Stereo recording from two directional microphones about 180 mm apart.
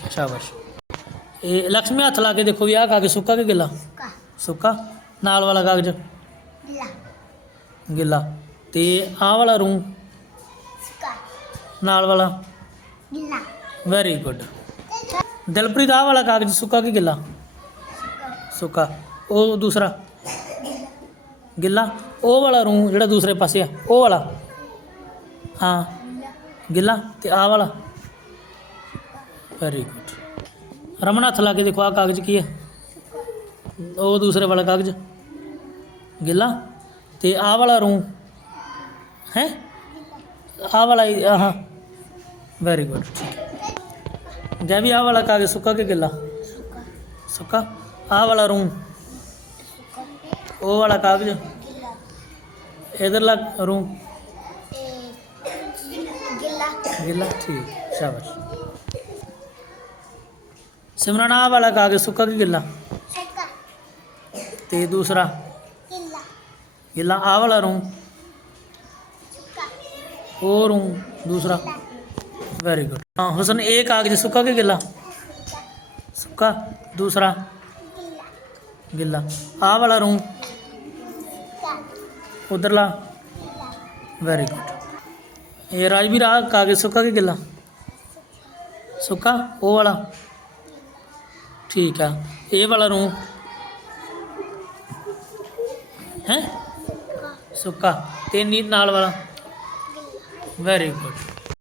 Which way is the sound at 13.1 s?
5° left (ahead or behind).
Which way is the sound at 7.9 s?
20° left (ahead or behind).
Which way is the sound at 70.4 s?
25° left (ahead or behind).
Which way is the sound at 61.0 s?
25° left (ahead or behind).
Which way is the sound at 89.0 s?
25° left (ahead or behind).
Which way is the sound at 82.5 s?
15° left (ahead or behind).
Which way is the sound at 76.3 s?
15° left (ahead or behind).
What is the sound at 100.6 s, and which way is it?
A man's voice, centre (ahead or behind).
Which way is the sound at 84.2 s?
15° left (ahead or behind).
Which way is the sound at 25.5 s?
20° left (ahead or behind).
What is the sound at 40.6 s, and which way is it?
A man's voice, 20° left (ahead or behind).